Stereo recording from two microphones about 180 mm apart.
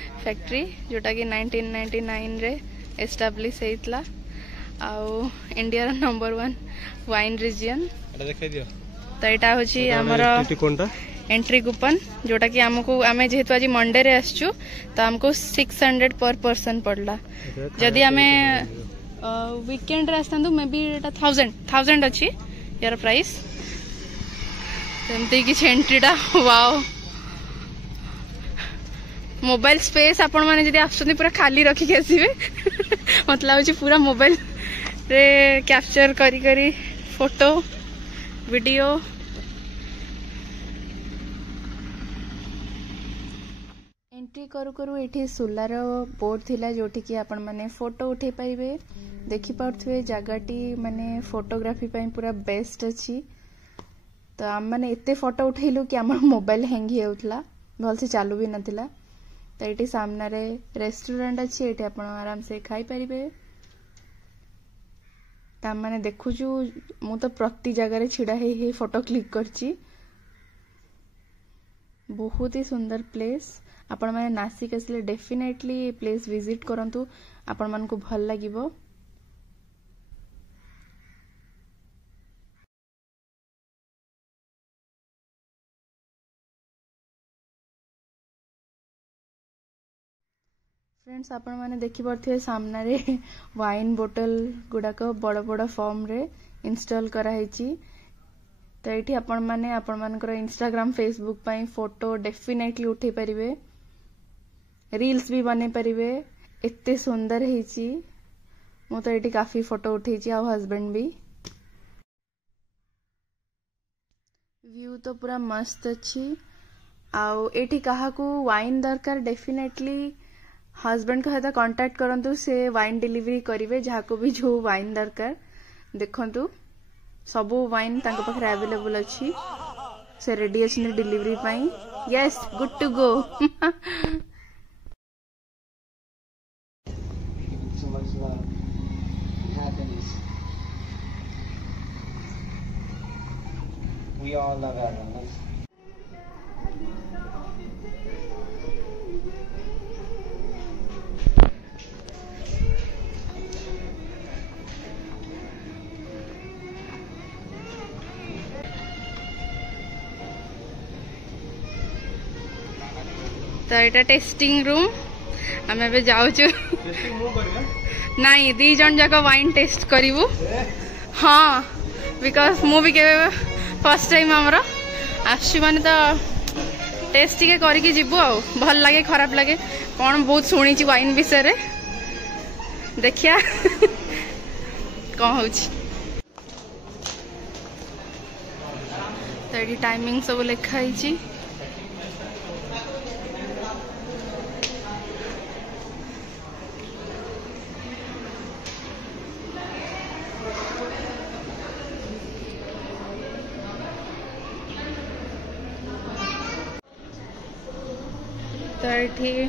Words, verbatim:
Factory जोटा कि nineteen ninety nine रे एस्टाब्लिश होइतला आउ इंडिया रा नंबर वन वाइन रीजन एटा देखाइ दियो तो एटा होची हमरो एंट्री कूपन जोटा कि हमको आमे जेहेतु आज मंडे रे आसचु तो हमको सिक्स हंड्रेड पर पर्सन पड़ला जदि आमे वीकेंड रे आस्तंदु may be Etah thousand thousand अछि यार प्राइस तेमती कि एंट्रीटा वाओ मोबाइल स्पेस आपण माने जदि आछथि पूरा खाली रखी के आसीबे मतलब होची पूरा मोबाइल रे कैप्चर करी करी फोटो वीडियो एंट्री करू करू एठी सोलार बोर्ड थिला जोठी कि आपण माने फोटो उठे पाइबे देखि पाउथवे जगाटी माने फोटोग्राफी पई पूरा बेस्ट अछि तो आम माने एते फोटो उठेलु कि हमर मोबाइल हैंग हेउतला भल से चालू भी नथिला तो एठी सामने रे रेस्टोरेंट अछि एठी आपण आराम से खाई परिबे ता माने देखु छु मु तो प्रति जगह रे छिडा हे हे फोटो क्लिक करची बहुत ही सुंदर प्लेस आपण माने नासिक असले डेफिनेटली प्लेस विजिट करंतु आपण मान को भल लागिबो फ्रेंड्स आपण माने देखि परथे सामने रे वाइन बोतल गुडा को बड़ बड़ फॉर्म रे इंस्टॉल करा हेची तो एठी आपण माने आपण मानकर इंस्टाग्राम फेसबुक पई फोटो डेफिनेटली उठे परिबे रील्स भी बने परिबे एते सुंदर हेची मो तो एठी काफी फोटो उठेची आ हस्बैंड भी व्यू तो पूरा मस्त अछि आउ एठी कहा को वाइन दरकार डेफिनेटली हस्बैंड का सहित कांटेक्ट करंतु से वाइन डिलीवरी करिवे जहा को भी जो वाइन दरकार देखंतु सबो वाइन तांको पाखरे अवेलेबल अछि से रेडी अछि डिलीवरी पई yes good to go We all love animals. तो एटा टेस्टिंग रूम आम ए जाऊँ नाई दी जन जाक वाइन टेस्ट करूँ हाँ बिकज मु भी के फर्स्ट टाइम आमर आसु माने तो टेस्ट टिके करके जीवु आ भल लगे खराब लगे कौन बहुत शुणी वाइन विषय रे देखिया कौन हो तो ये टाइमिंग सब लिखाई तो ये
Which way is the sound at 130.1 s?
15° right (ahead or behind).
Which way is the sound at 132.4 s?
Centre (ahead or behind).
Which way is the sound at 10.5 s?
20° left (ahead or behind).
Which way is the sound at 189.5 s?
5° left (ahead or behind).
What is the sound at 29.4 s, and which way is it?
Speech, 5° left (ahead or behind).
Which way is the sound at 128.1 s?
Centre (ahead or behind).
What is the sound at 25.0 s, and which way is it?
Speech, centre (ahead or behind).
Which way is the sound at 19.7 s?
35° left (ahead or behind).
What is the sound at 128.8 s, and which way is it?
A woman's voice, 15° right (ahead or behind).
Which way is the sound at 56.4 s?
20° right (ahead or behind).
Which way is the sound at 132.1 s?
10° right (ahead or behind).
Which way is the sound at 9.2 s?
10° left (ahead or behind).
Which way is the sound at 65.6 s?
10° right (ahead or behind).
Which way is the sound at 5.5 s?
5° left (ahead or behind).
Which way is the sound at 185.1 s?
15° left (ahead or behind).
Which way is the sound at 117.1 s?
15° right (ahead or behind).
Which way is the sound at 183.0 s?
10° left (ahead or behind).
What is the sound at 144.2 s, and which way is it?
Speech, 30° right (ahead or behind).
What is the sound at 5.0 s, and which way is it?
Speech, 10° right (ahead or behind).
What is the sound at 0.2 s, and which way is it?
A woman's voice, 5° left (ahead or behind).